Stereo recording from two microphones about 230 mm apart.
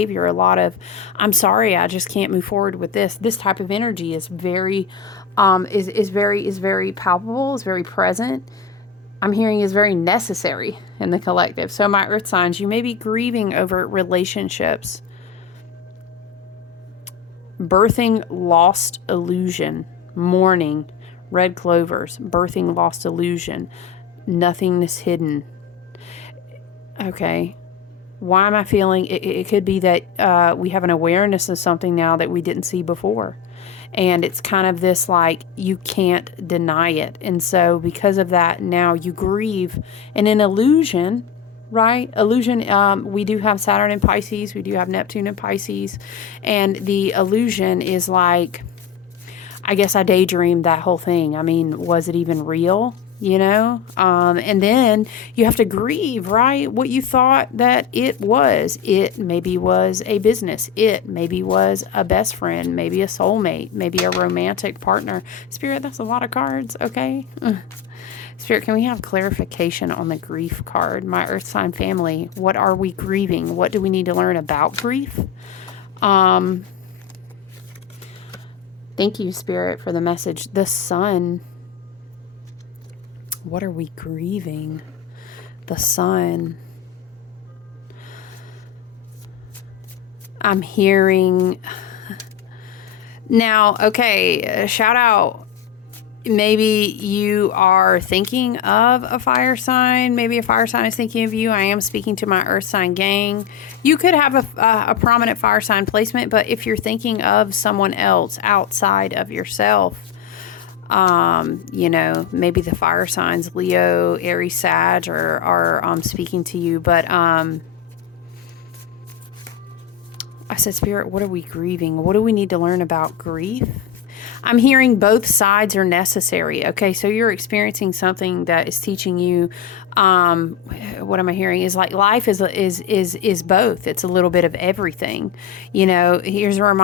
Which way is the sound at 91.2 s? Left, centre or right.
Left.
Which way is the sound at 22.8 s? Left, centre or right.
Left.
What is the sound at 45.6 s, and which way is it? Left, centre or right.
A woman's voice, left.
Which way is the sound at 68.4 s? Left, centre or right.
Left.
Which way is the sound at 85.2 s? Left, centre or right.
Left.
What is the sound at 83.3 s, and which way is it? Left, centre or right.
Speech, left.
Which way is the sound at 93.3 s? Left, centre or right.
Left.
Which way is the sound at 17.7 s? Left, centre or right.
Left.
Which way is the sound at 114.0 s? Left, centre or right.
Left.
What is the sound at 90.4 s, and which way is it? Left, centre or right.
Speech, left.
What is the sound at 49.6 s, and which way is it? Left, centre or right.
A woman's voice, left.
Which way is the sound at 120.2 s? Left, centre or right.
Left.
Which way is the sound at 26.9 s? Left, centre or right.
Left.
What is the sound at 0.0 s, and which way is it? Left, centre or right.
A woman's voice, left.